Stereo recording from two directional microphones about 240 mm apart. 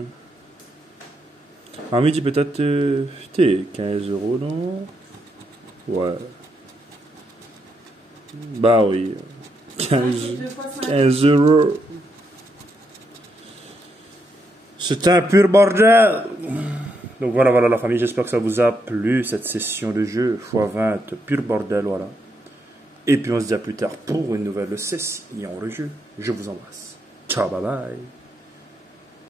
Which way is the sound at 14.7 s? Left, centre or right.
Centre.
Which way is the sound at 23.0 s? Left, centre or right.
Centre.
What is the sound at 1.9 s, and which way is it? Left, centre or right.
Speech, right.